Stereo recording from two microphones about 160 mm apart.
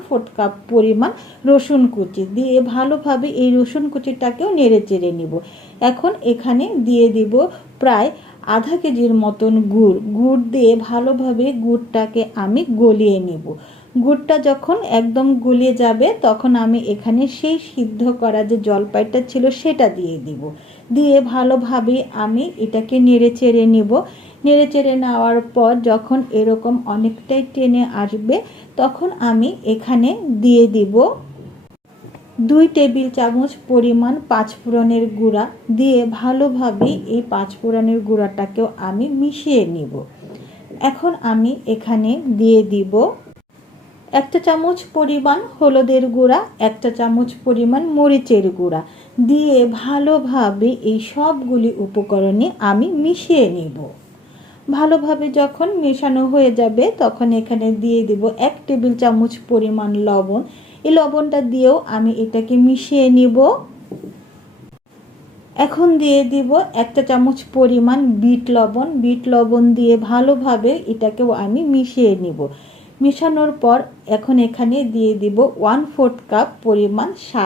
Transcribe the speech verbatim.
Fourth cup পরিমাণ রসুন কুচি দিয়ে ভালোভাবে এই রসুন কুচিটাকেও নেড়ে চেড়ে নিব। এখন এখানে দিয়ে দিব প্রায় আধা কেজির মতন গুড়। গুড় দিয়ে ভালোভাবে গুড়টাকে আমি গলিয়ে নিব। গুড়টা যখন একদম গলিয়ে যাবে তখন আমি এখানে সেই সিদ্ধ করা যে জলপাইটা ছিল সেটা দিয়ে দিব। দিয়ে ভালোভাবে আমি এটাকে নেড়ে চেড়ে নিব। নেড়ে চেড়ে নেওয়ার পর যখন এরকম অনেকটাই টেনে আসবে তখন আমি এখানে দিয়ে দিব দুই টেবিল চামচ পরিমাণ পাঁচফোড়নের গুঁড়া। দিয়ে ভালোভাবে এই পাঁচফোড়নের গুঁড়াটাকেও আমি মিশিয়ে নিব। এখন আমি এখানে দিয়ে দিব একটা চামচ পরিমাণ হলুদের গুঁড়া, একটা চামচ পরিমাণ মরিচের গুঁড়া দিয়ে ভালোভাবে এই সবগুলি উপকরণে আমি মিশিয়ে নিব। ভালোভাবে যখন মেশানো হয়ে যাবে তখন এখানে দিয়ে দিব এক টেবিল চামচ পরিমাণ লবণ। এই লবণটা দিয়েও আমি এটাকে মিশিয়ে নিব। এখন দিয়ে দিব একটা চামচ পরিমাণ বিট লবণ। বিট লবণ দিয়ে ভালোভাবে এটাকেও আমি মিশিয়ে নিব। মেশানোর পর এখন এখানে দিয়ে দিব ওয়ান ফোর্থ কাপ পরিমাণ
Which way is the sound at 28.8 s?
40° left (ahead or behind).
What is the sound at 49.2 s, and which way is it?
Speech, 40° left (ahead or behind).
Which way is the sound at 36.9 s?
40° left (ahead or behind).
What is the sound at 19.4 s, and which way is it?
A woman's voice, 30° left (ahead or behind).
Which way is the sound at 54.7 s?
25° left (ahead or behind).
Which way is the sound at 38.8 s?
40° left (ahead or behind).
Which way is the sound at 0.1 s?
40° left (ahead or behind).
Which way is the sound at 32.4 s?
25° left (ahead or behind).